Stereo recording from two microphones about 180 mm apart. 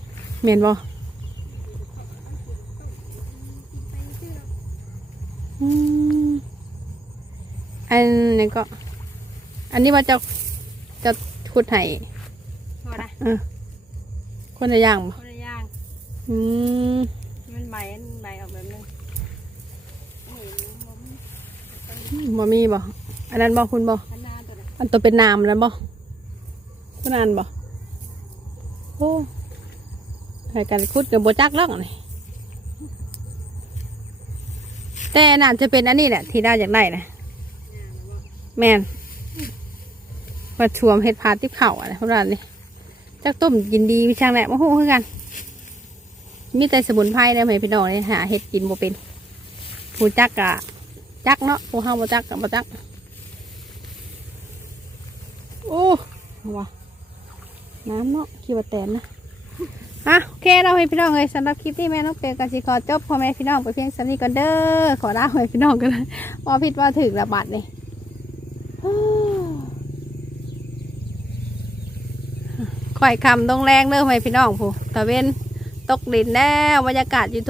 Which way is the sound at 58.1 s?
25° right (ahead or behind).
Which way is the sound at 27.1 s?
35° right (ahead or behind).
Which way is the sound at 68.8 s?
25° left (ahead or behind).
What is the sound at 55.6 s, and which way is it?
Speech, 25° right (ahead or behind).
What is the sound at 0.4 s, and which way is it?
Speech, 20° right (ahead or behind).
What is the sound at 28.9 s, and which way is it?
Speech, 35° right (ahead or behind).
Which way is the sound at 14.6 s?
25° right (ahead or behind).